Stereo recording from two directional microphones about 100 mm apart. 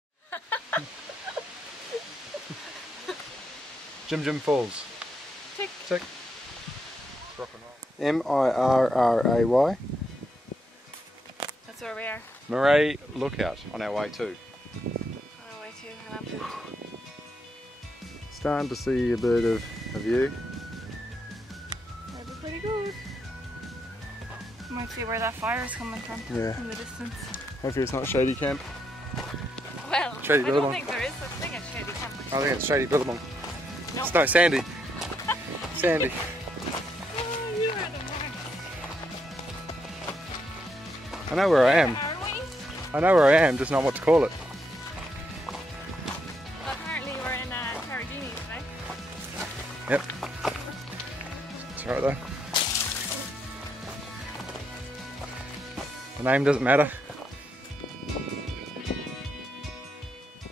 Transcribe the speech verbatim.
Jim Jim Falls. Tick. Tick. M I R R A Y. That's where we are. Murray Lookout on our way too. On our way too, and up to... Starting to see a bit of a view. That'd be pretty good. Might see where that fire is coming from. Yeah. In the distance. Hopefully it's not Shady Camp. Well, Shady I don't Billabong. think there is such a thing as Shady Camp. I think it's Shady Billabong. Nope. It's no, Sandy. Sandy. Oh, you are the worst. I know where I am. Are we? I know where I am, just not what to call it. Well, apparently we're in uh, Carragini today. Yep. That's right though. The name doesn't matter.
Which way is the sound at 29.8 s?
10° left (ahead or behind).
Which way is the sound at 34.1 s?
15° right (ahead or behind).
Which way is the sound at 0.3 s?
20° left (ahead or behind).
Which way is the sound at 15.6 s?
5° left (ahead or behind).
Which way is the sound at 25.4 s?
15° right (ahead or behind).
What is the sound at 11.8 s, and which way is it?
Speech, 5° left (ahead or behind).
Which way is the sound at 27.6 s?
30° left (ahead or behind).